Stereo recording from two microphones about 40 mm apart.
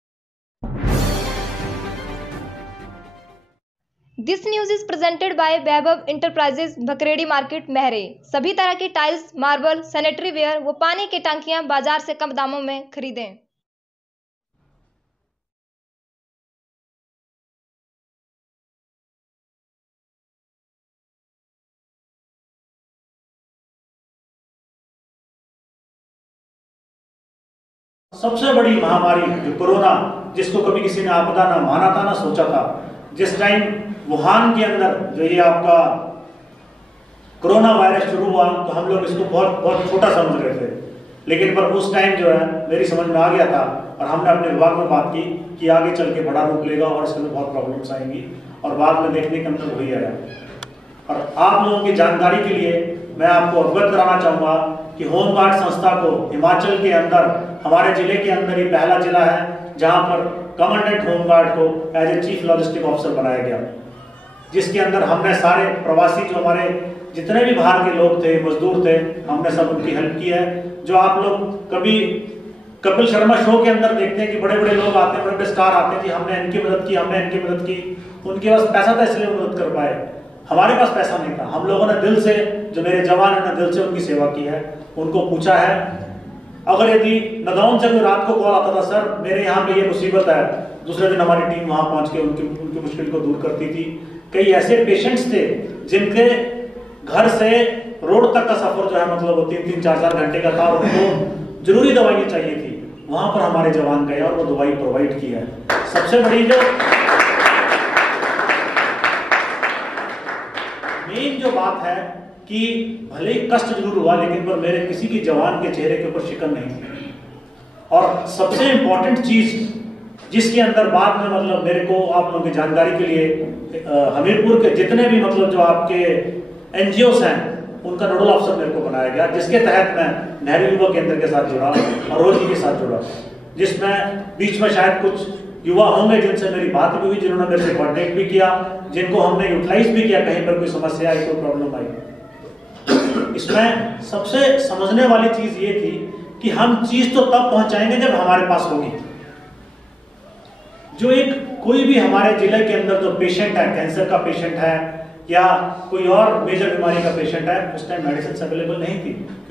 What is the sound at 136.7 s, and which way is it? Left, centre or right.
A man's voice, centre.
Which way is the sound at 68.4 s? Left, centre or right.
Centre.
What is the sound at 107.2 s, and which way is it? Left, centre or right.
Applause, left.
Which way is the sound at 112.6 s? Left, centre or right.
Centre.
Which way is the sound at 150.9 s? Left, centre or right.
Centre.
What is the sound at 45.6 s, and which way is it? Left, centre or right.
A man's voice, centre.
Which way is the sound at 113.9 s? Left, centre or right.
Centre.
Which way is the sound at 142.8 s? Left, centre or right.
Left.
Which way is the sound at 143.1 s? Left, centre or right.
Centre.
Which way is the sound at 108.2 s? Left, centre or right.
Centre.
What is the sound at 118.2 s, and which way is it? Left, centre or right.
A man's voice, centre.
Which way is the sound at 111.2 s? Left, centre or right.
Centre.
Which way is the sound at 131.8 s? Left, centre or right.
Left.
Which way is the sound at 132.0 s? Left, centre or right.
Centre.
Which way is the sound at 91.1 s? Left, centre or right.
Centre.